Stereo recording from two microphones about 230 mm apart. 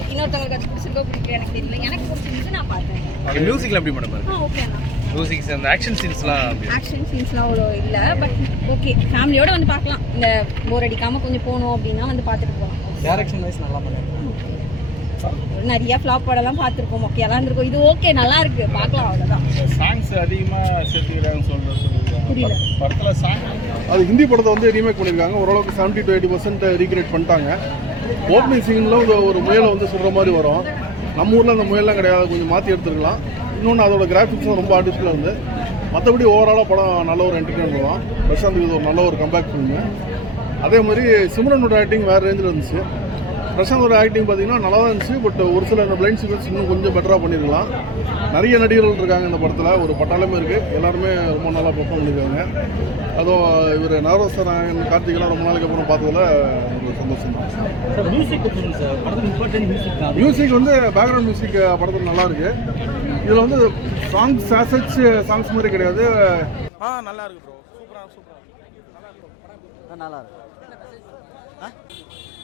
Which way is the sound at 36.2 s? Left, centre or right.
Right.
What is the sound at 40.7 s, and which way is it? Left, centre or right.
Speech, right.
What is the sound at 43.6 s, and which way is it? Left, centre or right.
Speech, right.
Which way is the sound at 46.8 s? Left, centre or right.
Right.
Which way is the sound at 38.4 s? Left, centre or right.
Right.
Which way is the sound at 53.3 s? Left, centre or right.
Right.